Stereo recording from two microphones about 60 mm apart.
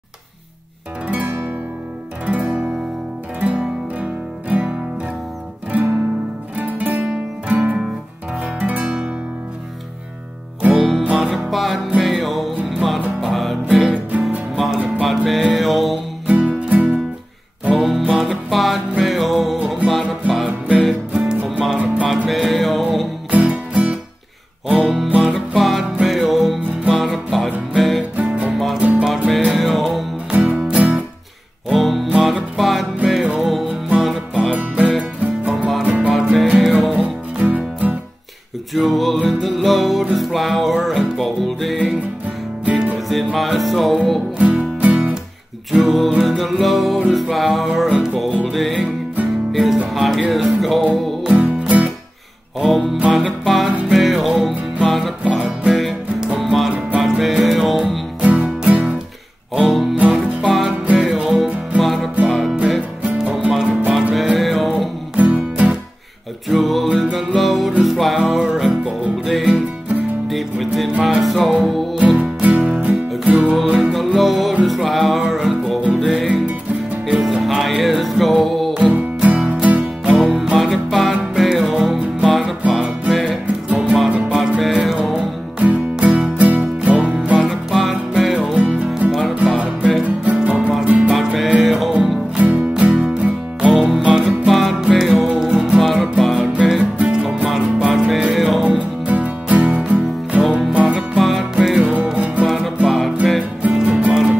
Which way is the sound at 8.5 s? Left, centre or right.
Right.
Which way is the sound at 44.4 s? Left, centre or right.
Right.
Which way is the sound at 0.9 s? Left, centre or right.
Right.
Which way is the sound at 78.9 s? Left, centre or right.
Right.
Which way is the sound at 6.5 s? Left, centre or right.
Right.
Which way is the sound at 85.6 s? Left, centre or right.
Right.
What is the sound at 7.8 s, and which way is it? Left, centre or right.
Music, centre.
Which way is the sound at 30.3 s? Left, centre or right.
Right.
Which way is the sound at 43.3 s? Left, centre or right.
Centre.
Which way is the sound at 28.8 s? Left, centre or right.
Right.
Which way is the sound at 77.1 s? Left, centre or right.
Centre.